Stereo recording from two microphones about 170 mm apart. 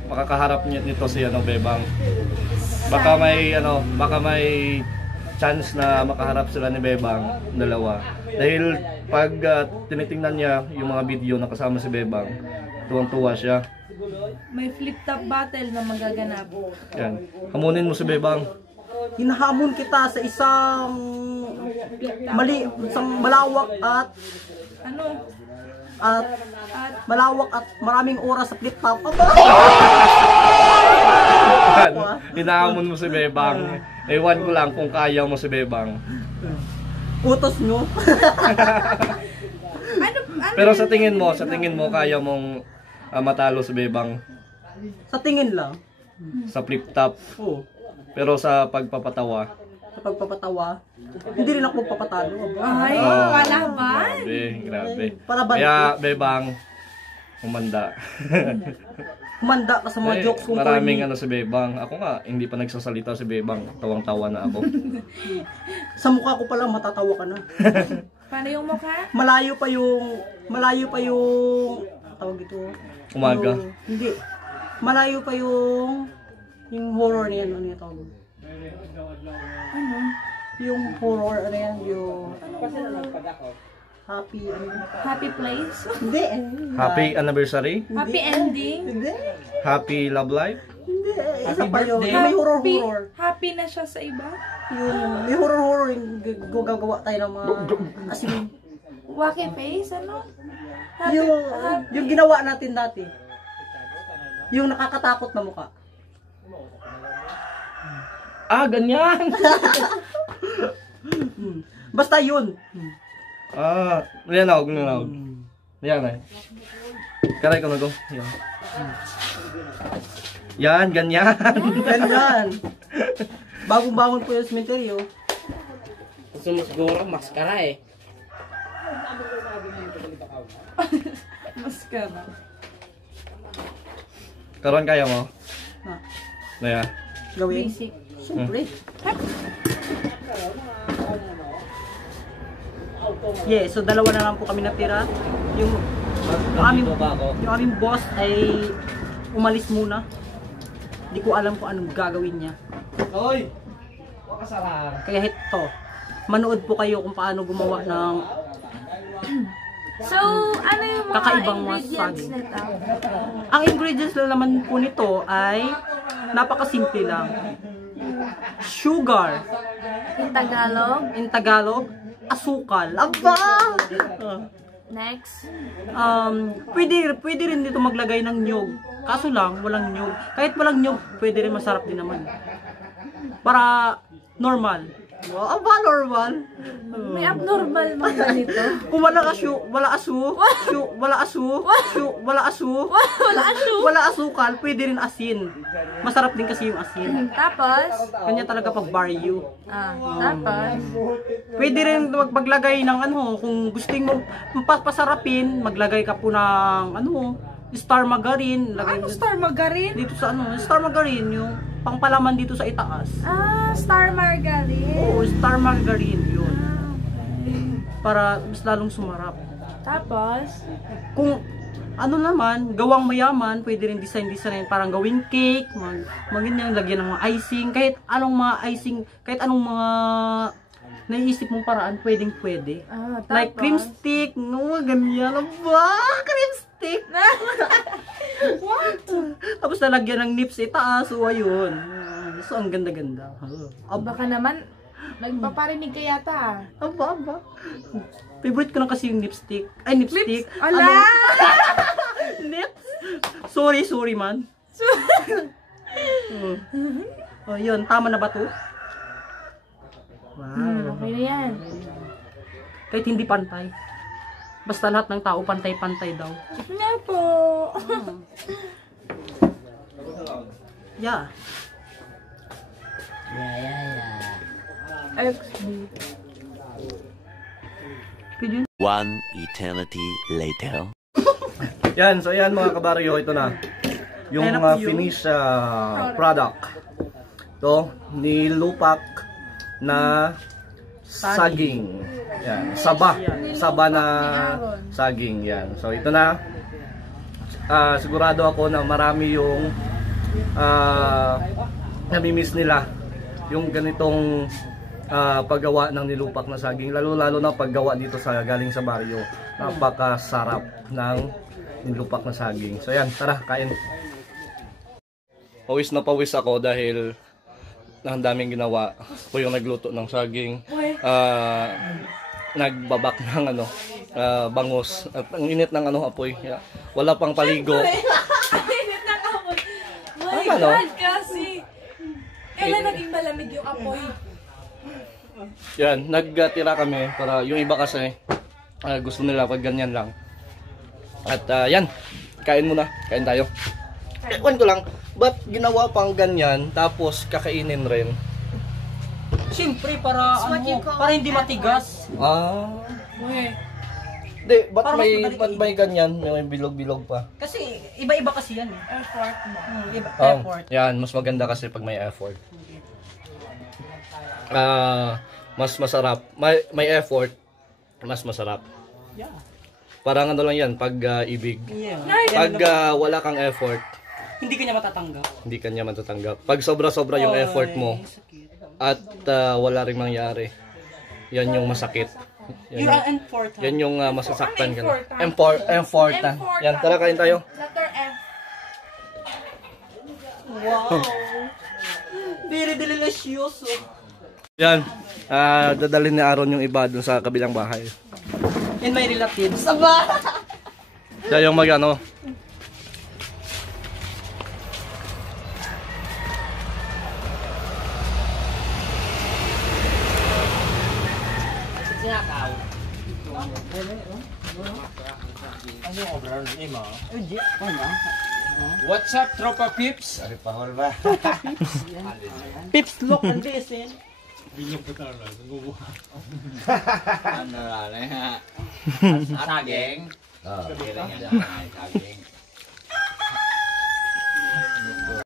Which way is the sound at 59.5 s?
15° left (ahead or behind).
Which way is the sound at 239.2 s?
5° left (ahead or behind).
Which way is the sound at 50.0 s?
15° left (ahead or behind).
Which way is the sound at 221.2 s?
Centre (ahead or behind).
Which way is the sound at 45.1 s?
15° left (ahead or behind).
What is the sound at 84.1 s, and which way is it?
Speech, 15° left (ahead or behind).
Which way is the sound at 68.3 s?
25° right (ahead or behind).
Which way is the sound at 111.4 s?
15° left (ahead or behind).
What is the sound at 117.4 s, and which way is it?
Speech, 5° right (ahead or behind).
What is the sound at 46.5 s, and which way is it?
A man's voice, centre (ahead or behind).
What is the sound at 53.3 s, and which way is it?
A woman's voice, 25° right (ahead or behind).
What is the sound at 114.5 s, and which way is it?
Speech, centre (ahead or behind).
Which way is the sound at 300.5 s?
15° left (ahead or behind).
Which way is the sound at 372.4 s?
5° right (ahead or behind).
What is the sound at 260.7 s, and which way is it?
A woman's voice, 20° right (ahead or behind).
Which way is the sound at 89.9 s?
5° right (ahead or behind).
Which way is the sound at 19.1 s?
15° left (ahead or behind).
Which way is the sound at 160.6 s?
15° right (ahead or behind).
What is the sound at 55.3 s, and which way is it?
A woman's voice, 15° left (ahead or behind).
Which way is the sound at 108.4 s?
Centre (ahead or behind).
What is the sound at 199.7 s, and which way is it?
A woman's voice, 20° right (ahead or behind).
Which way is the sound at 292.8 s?
20° left (ahead or behind).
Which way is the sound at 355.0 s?
30° left (ahead or behind).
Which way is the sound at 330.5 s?
5° left (ahead or behind).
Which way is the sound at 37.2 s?
20° left (ahead or behind).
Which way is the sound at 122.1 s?
15° left (ahead or behind).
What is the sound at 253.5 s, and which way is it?
Speech, centre (ahead or behind).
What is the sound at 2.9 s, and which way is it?
Speech, 5° right (ahead or behind).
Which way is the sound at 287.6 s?
20° left (ahead or behind).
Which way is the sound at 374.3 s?
55° right (ahead or behind).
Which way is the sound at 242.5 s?
5° left (ahead or behind).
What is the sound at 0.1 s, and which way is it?
Speech, 5° right (ahead or behind).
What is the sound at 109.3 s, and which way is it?
Speech, 20° left (ahead or behind).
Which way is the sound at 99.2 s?
20° right (ahead or behind).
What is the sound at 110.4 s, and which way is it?
Hiccup, 20° left (ahead or behind).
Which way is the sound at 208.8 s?
20° right (ahead or behind).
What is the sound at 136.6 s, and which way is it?
Speech, centre (ahead or behind).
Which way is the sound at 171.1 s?
5° left (ahead or behind).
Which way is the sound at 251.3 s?
Centre (ahead or behind).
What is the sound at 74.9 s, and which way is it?
A man's voice, 20° left (ahead or behind).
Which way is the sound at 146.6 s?
5° left (ahead or behind).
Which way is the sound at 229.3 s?
5° left (ahead or behind).